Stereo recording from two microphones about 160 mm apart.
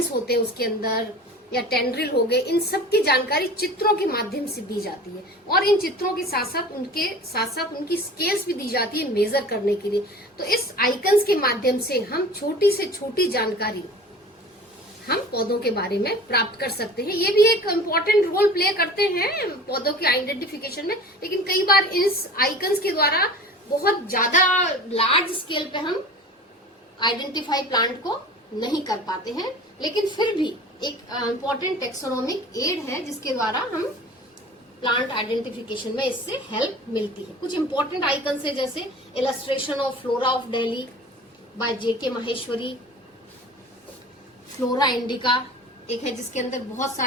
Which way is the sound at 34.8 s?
30° left (ahead or behind).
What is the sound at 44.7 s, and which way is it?
A woman's voice, 25° left (ahead or behind).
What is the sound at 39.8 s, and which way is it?
A woman's voice, 35° left (ahead or behind).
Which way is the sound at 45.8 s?
45° left (ahead or behind).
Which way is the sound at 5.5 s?
75° left (ahead or behind).